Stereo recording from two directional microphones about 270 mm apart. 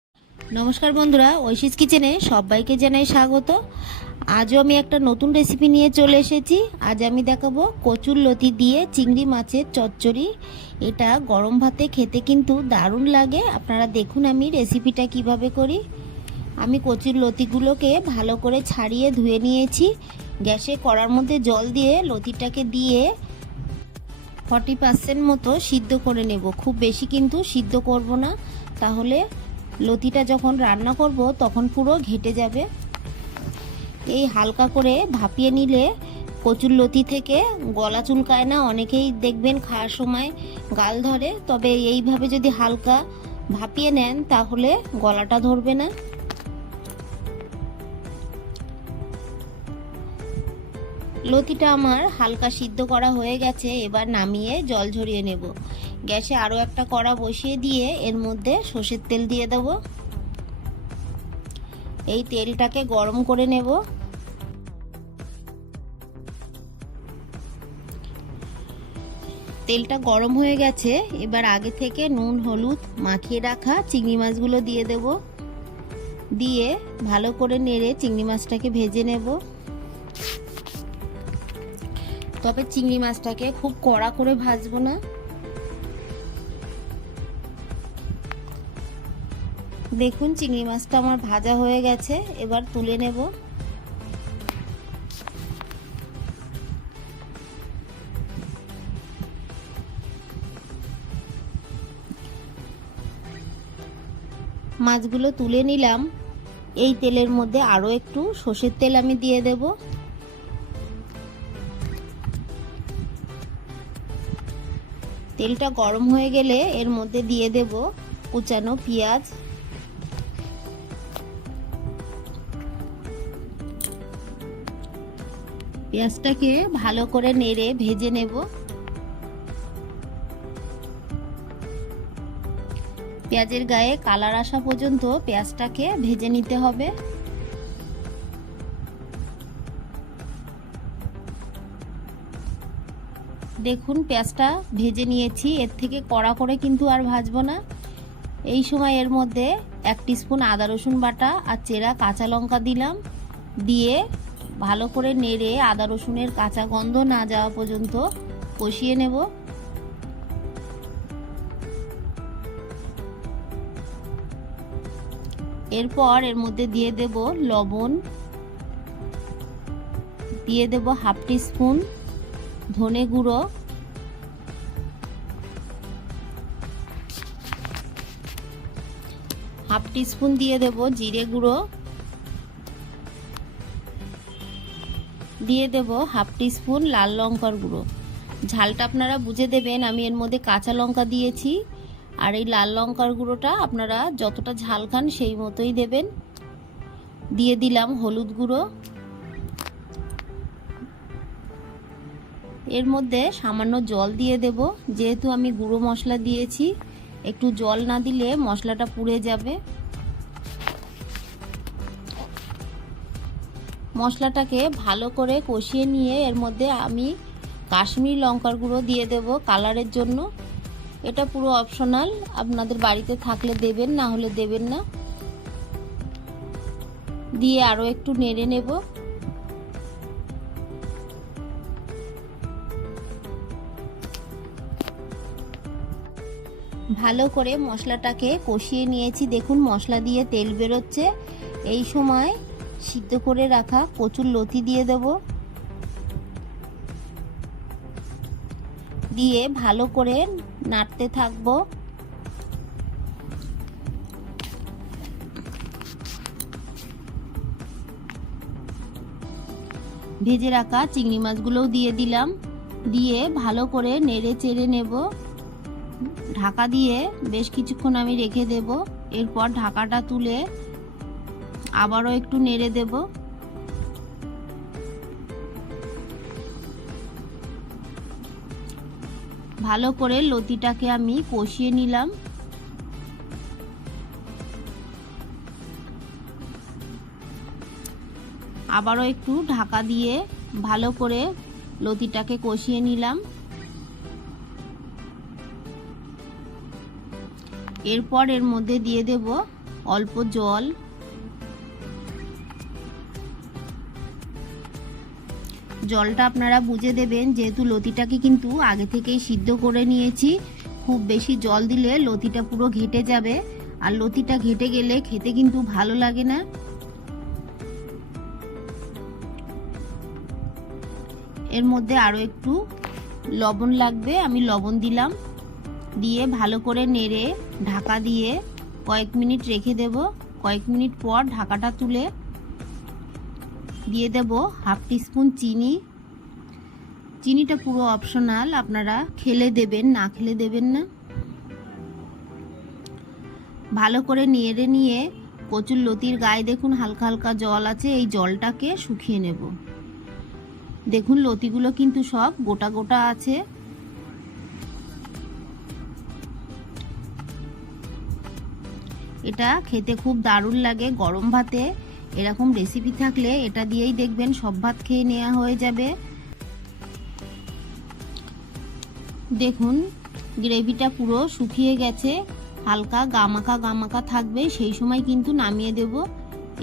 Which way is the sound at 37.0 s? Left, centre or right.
Right.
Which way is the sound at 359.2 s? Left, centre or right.
Right.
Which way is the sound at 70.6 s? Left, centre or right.
Right.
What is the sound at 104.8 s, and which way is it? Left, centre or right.
A woman's voice, right.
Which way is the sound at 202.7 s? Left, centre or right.
Right.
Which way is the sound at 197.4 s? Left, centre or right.
Right.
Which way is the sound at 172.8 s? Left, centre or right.
Right.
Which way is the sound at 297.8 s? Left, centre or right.
Right.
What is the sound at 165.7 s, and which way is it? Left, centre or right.
A woman's voice, right.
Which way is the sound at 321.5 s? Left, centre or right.
Right.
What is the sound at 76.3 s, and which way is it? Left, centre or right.
A woman's voice, right.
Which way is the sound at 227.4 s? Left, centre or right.
Centre.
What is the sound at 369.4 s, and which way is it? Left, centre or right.
Speech, centre.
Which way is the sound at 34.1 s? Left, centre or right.
Right.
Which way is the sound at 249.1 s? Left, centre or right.
Right.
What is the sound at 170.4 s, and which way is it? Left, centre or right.
A woman's voice, right.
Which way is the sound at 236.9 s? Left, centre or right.
Right.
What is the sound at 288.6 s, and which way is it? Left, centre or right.
Speech, right.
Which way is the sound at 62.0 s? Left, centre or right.
Right.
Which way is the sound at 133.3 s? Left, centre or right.
Right.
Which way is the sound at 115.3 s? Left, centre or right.
Right.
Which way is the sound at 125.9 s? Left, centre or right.
Right.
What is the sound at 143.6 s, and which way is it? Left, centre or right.
A woman's voice, right.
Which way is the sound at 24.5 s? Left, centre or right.
Right.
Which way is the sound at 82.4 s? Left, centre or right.
Right.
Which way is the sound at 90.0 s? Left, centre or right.
Right.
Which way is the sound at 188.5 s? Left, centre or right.
Right.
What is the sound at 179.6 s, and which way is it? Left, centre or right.
A woman's voice, right.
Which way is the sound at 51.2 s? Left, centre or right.
Right.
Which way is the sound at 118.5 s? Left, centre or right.
Right.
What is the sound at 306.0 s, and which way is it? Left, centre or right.
Speech, right.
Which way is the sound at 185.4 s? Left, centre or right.
Right.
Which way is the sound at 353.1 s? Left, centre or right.
Right.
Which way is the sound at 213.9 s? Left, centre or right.
Centre.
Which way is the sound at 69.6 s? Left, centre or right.
Right.